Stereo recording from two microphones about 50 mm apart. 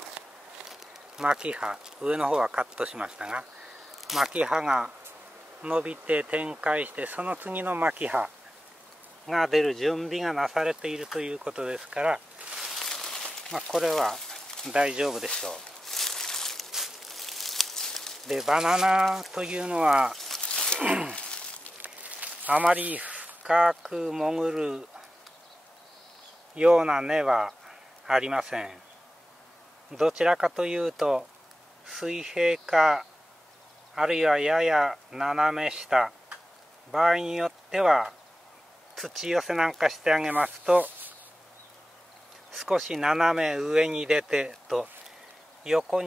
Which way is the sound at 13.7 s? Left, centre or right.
Centre.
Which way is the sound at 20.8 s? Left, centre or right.
Right.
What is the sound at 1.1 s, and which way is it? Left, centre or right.
Speech, centre.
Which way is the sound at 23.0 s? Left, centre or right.
Right.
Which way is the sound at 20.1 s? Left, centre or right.
Centre.